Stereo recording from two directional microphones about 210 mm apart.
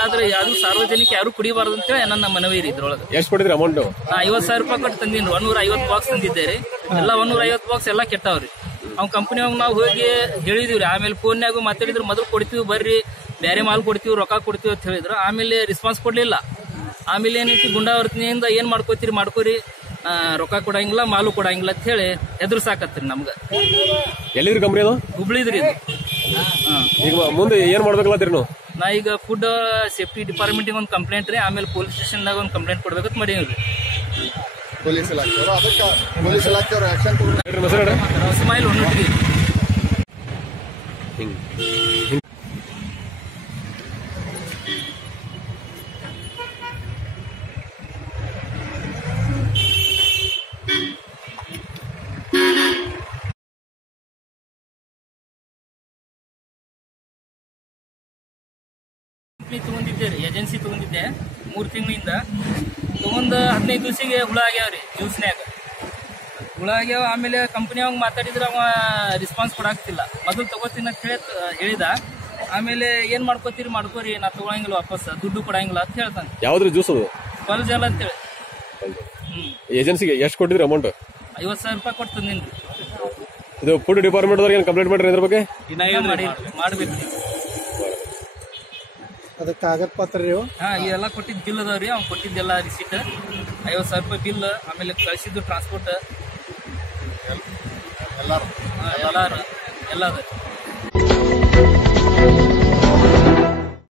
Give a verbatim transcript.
ಆದ್ರೆ ಯಾರು ಸಾರ್ವಜನಿಕ ಯಾರು ಕುಡಿಬಾರ್ದು ಅಂತ ಹೇಳಿ ನನ್ನ ಮನವಿ ರೀ ಇದ್ರೊಳಗೆ. ಎಷ್ಟು ಕೊಟ್ಟಿದ್ರಿ ಅಮೌಂಟ್? ನಾ ಐವತ್ ಸಾವಿರ ರೂಪಾಯಿ ಕೊಟ್ಟು ತಂದಿನಿ. ಒಂದೂರ ಐವತ್ತು ಬಾಕ್ಸ್ ತಂದಿದ್ದೇರಿ. ಎಲ್ಲಾ ಒಂದೂರ ಐವತ್ತು ಬಾಕ್ಸ್ ಎಲ್ಲಾ ಕೆಟ್ಟವ್ರಿ. ಅವ್ ಕಂಪನಿ ನಾವು ಹೋಗಿ ಹೇಳಿದಿವ್ರಿ. ಆಮೇಲೆ ಫೋನ್ಯಾಗ ಮಾತಾಡಿದ್ರು, ಮೊದಲು ಕೊಡ್ತೀವಿ ಬರ್ರಿ, ಬೇರೆ ಮಾಲ್ ಕೊಡ್ತೀವಿ, ರೊಕ್ಕ ಕೊಡ್ತೀವಿ ಅಂತ ಹೇಳಿದ್ರು. ಆಮೇಲೆ ರೆಸ್ಪಾನ್ಸ್ ಕೊಡ್ಲಿಲ್ಲ. ಆಮೇಲೆ ಏನೈತಿ, ಗುಂಡಾವರ್ತನೆಯಿಂದ ಏನ್ ಮಾಡ್ಕೋತೀರಿ ಮಾಡ್ಕೋರಿ, ರೊಕ್ಕ ಕೊಡಂಗಿಲ್ಲ, ಮಾಲು ಕೊಡಂಗಿಲ್ಲ ಅಂತ ಹೇಳಿ ಎದುರು ಸಾಕತ್ರಿ ನಮ್ಗ. ಎಲ್ಲಿದ್ರಿ ಕಂಪ್ನಿ ಅದು? ಹುಬ್ಳಿದ್ರಿ ಇದು. ಈಗ ಮುಂದೆ ಏನ್ ಮಾಡ್ಬೇಕಲ್ಲತ್ತೀರಿ ನಾವು? ನಾ ಈಗ ಫುಡ್ ಸೇಫ್ಟಿ ಡಿಪಾರ್ಟ್ಮೆಂಟ್ ಒಂದು ಕಂಪ್ಲೇಂಟ್ ರೀ, ಆಮೇಲೆ ಪೊಲೀಸ್ ಸ್ಟೇಷನ್ ದಾಗ ಒಂದು ಕಂಪ್ಲೇಂಟ್ ಕೊಡ್ಬೇಕಂತ ಮಾಡೀವಿ. ಪೊಲೀಸ್ ಇಲಾಖೆಯವರು ಅದಕ್ಕೆ ಪೊಲೀಸ್ ಇಲಾಖೆಯವರು ಆಕ್ಷನ್ ತಗೊಂಡ್ರೆ. ಸ್ಮೈಲ್ ಹೊನ್ನಟ್ಟಿ. ತಗೊಂಡಿದ್ದೆ ರೀ, ಏಜೆನ್ಸಿ ತಗೊಂಡಿದ್ದೆ ಮೂರ್ ತಿಂಗಳಿಂದ. ತಗೊಂಡ್ ಹದಿನೈದು ದಿವಸಿಗೆ ಹುಳ ಆಗ್ಯಾವ್ರಿ ಜ್ಯೂಸ್ನ್ಯಾಗ. ಹುಳ ಆಗ್ಯಾವ. ಆಮೇಲೆ ಕಂಪನಿ ಅವಾಗ ಮಾತಾಡಿದ್ರೆ ಅವ ರೆಸ್ಪಾನ್ಸ್ ಕೊಡಾಕ್ತಿಲ್ಲ. ಮೊದಲು ತಗೋತೀನಿ ಅಂತ ಹೇಳಿ ಹೇಳಿದ. ಆಮೇಲೆ ಏನ್ ಮಾಡ್ಕೋತೀರಿ ಮಾಡ್ಕೋರಿ, ನಾ ತಗೊಳಂಗಿಲ್ಲ, ವಾಪಸ್ ದುಡ್ಡು ಕೊಡಂಗಿಲ್ಲ ಅಂತ ಹೇಳ್ತಾನೆ. ಯಾವ್ದ್ರಿ ಜ್ಯೂಸ್ ಅದು? ಕಲ್ಜಾಲ ಅಂತ ಹೇಳಿ. ಹ್ಮ್ ಏಜೆನ್ಸಿಗೆ ಎಷ್ಟು ಕೊಟ್ಟಿದ್ರಿ ಅಮೌಂಟ್? ಐವತ್ ಸಾವಿರ ರೂಪಾಯಿ ಕೊಟ್ಟು ತಂದಿನ್ರಿ. ಇದು ಫುಡ್ ಡಿಪಾರ್ಟ್ಮೆಂಟ್ ಅವ್ರಿಗೆ ಏನ್ ಕಂಪ್ಲೇಂಟ್ ಮಾಡ್ರಿ ಇದ್ರ ಬಗ್ಗೆ? ಮಾಡ್ಬೇಕು. ಅದಕ್ಕೆ ಕಾಗದ ಪತ್ರ ರೀ? ಹಾ ಇದೆಲ್ಲ ಕೊಟ್ಟಿದ್ ಬಿಲ್ ಅದಾವ್ರಿ. ಅವ್ನು ಕೊಟ್ಟಿದ್ದೆಲ್ಲ ರಿಸೀಟ್, ಐವತ್ ಸಾವಿರ ರೂಪಾಯಿ ಬಿಲ್, ಆಮೇಲೆ ಕಳಿಸಿದ್ದು ಟ್ರಾನ್ಸ್ಪೋರ್ಟ್ ಎಲ್ಲ ಎಲ್ಲ ಅದ.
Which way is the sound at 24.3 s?
10° left (ahead or behind).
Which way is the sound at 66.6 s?
Centre (ahead or behind).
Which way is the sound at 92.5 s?
15° right (ahead or behind).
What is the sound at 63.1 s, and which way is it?
A man's voice, 5° left (ahead or behind).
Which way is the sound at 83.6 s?
5° left (ahead or behind).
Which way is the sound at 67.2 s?
10° right (ahead or behind).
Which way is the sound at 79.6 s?
5° left (ahead or behind).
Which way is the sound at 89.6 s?
30° right (ahead or behind).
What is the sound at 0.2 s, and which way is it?
A man's voice, centre (ahead or behind).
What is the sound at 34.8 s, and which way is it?
Speech, 25° right (ahead or behind).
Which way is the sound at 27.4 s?
10° left (ahead or behind).